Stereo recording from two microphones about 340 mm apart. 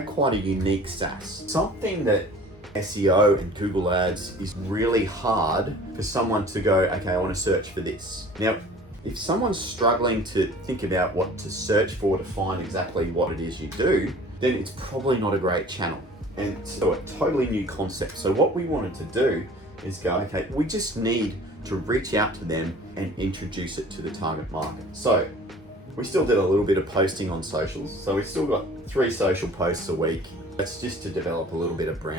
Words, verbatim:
quite a unique SaaS. Something that S E O and Google Ads is really hard for someone to go, okay, I want to search for this. Now, if someone's struggling to think about what to search for to find exactly what it is you do, then it's probably not a great channel. And so a totally new concept. So what we wanted to do is go, okay, we just need to reach out to them and introduce it to the target market. So we still did a little bit of posting on socials. So we've still got three social posts a week. That's just to develop a little bit of brand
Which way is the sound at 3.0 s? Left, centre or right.
Centre.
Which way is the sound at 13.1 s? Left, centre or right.
Centre.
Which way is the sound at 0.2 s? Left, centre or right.
Centre.